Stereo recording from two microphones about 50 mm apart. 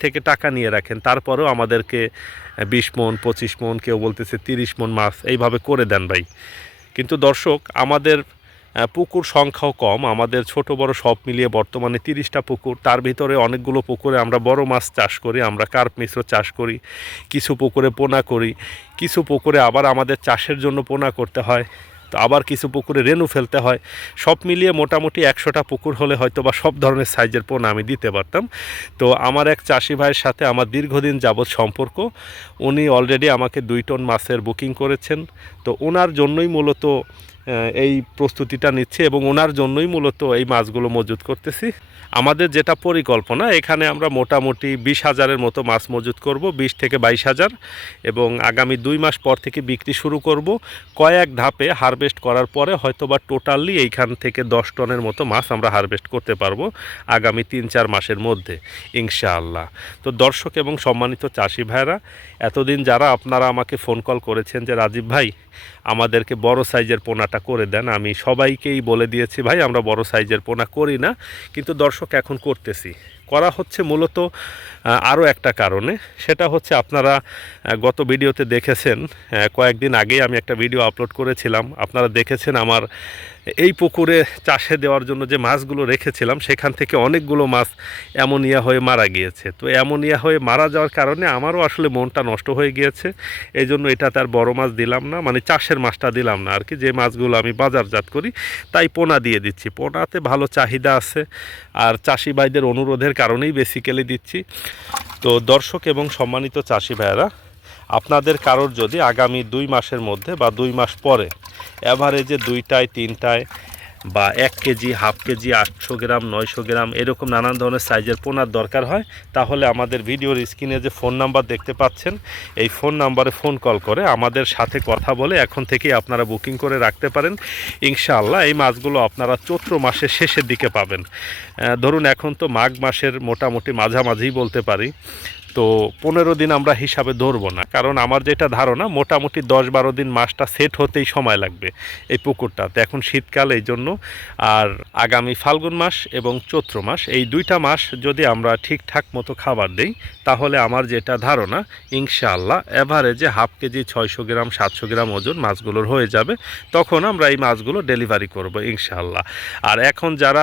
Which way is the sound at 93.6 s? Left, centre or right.
Right.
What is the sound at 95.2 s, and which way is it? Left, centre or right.
Speech, right.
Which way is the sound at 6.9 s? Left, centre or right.
Right.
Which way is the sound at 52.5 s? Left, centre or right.
Left.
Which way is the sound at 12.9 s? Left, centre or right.
Centre.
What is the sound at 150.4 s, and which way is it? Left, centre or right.
Speech, right.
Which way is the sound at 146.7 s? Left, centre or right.
Right.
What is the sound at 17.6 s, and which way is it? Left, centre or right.
Speech, centre.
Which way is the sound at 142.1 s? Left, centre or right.
Right.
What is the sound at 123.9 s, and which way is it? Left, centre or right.
Speech, centre.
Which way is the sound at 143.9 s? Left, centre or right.
Right.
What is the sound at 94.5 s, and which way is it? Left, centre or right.
Speech, right.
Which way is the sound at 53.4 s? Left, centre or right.
Right.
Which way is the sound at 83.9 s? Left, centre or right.
Centre.